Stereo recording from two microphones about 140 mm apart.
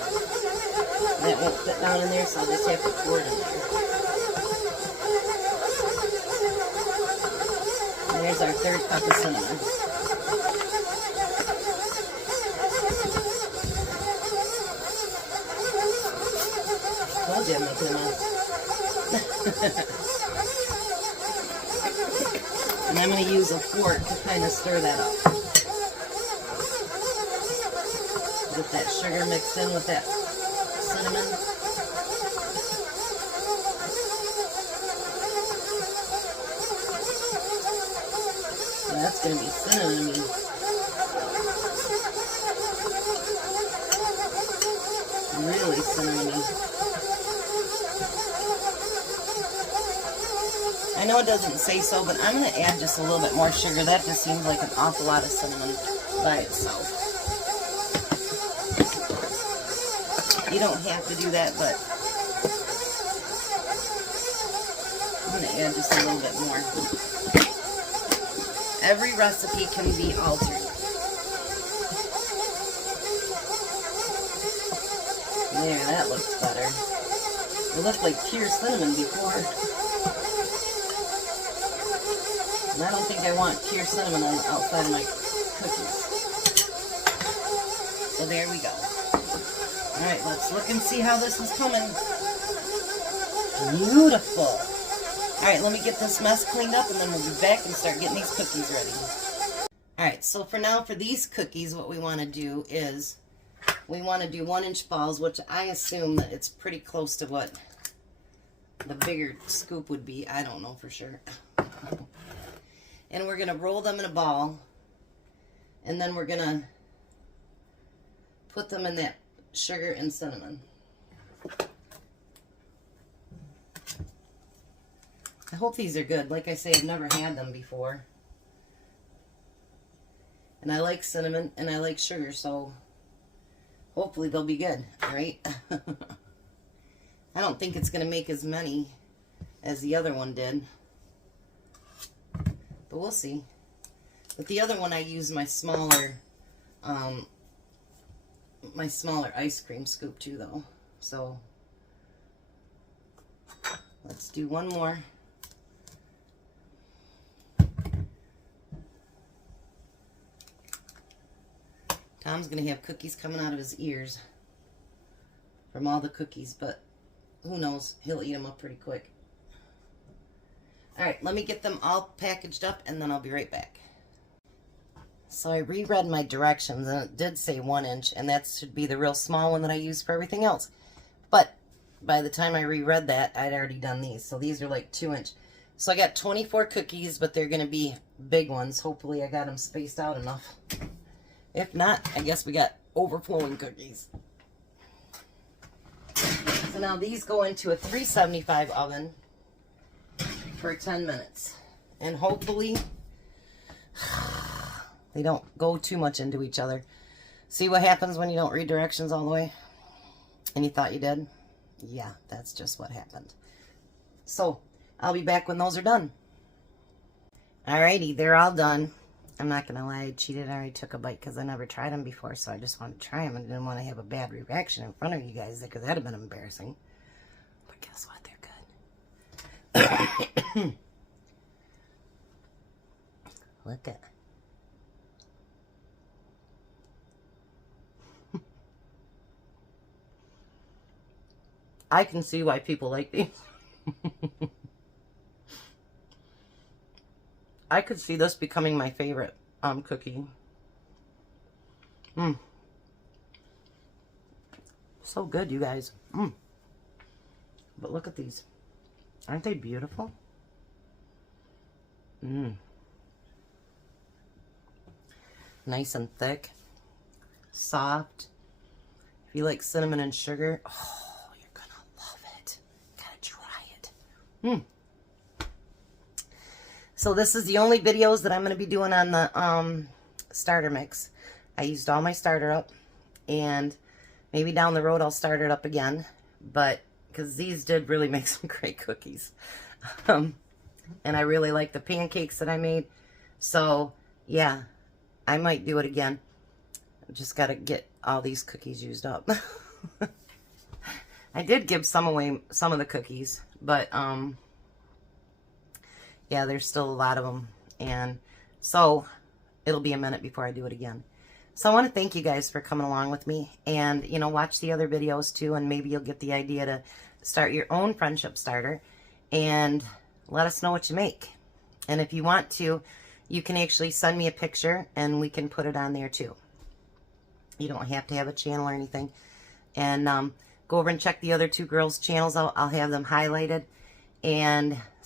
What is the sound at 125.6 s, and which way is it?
Speech, 55° left (ahead or behind).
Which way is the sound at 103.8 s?
45° left (ahead or behind).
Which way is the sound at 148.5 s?
45° left (ahead or behind).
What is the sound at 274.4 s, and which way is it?
Speech, 10° left (ahead or behind).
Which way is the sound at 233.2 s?
25° left (ahead or behind).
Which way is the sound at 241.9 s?
20° left (ahead or behind).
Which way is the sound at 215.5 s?
25° left (ahead or behind).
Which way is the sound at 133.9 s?
35° left (ahead or behind).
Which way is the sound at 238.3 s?
20° left (ahead or behind).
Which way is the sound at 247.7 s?
15° left (ahead or behind).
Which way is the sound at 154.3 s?
50° left (ahead or behind).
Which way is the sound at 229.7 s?
10° left (ahead or behind).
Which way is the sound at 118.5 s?
45° left (ahead or behind).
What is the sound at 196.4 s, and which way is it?
Speech, 20° left (ahead or behind).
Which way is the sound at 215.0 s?
20° left (ahead or behind).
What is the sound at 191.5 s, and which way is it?
Speech, 35° left (ahead or behind).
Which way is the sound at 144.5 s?
55° left (ahead or behind).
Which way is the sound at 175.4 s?
45° left (ahead or behind).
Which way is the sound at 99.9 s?
50° left (ahead or behind).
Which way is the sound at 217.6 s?
15° left (ahead or behind).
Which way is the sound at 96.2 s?
55° left (ahead or behind).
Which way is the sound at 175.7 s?
30° left (ahead or behind).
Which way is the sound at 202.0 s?
40° left (ahead or behind).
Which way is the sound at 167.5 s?
45° left (ahead or behind).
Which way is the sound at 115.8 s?
45° left (ahead or behind).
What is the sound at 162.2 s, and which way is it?
Speech, 60° left (ahead or behind).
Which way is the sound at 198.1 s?
40° left (ahead or behind).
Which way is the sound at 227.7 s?
20° left (ahead or behind).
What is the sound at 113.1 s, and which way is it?
Speech, 65° left (ahead or behind).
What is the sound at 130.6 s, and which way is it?
Speech, 45° left (ahead or behind).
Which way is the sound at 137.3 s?
45° left (ahead or behind).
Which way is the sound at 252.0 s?
15° left (ahead or behind).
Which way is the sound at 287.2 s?
10° left (ahead or behind).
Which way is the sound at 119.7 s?
45° left (ahead or behind).